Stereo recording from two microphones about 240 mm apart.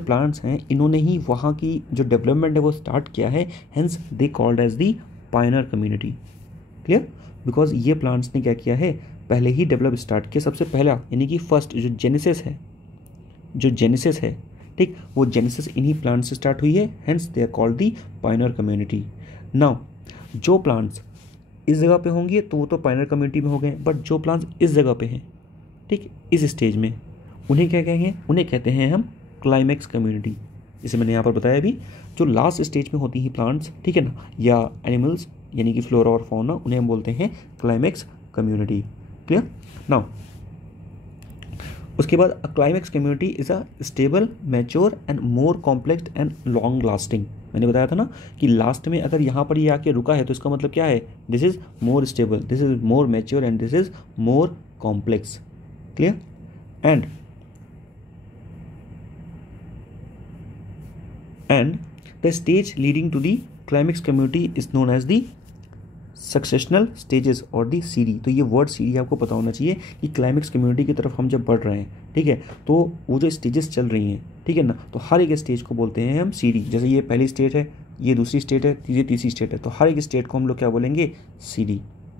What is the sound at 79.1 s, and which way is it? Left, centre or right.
Speech, left.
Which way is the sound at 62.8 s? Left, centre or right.
Left.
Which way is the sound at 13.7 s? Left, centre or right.
Centre.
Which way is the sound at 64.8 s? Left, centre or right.
Centre.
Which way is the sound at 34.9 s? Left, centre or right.
Centre.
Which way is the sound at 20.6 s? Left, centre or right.
Centre.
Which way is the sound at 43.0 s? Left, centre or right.
Left.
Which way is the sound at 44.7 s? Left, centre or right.
Centre.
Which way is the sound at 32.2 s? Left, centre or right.
Centre.